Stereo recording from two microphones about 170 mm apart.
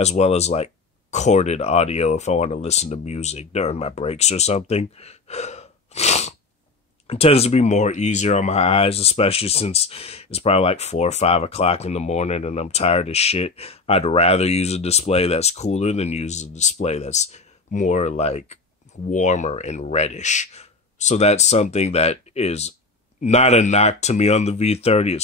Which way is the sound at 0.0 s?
40° left (ahead or behind).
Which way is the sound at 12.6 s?
40° left (ahead or behind).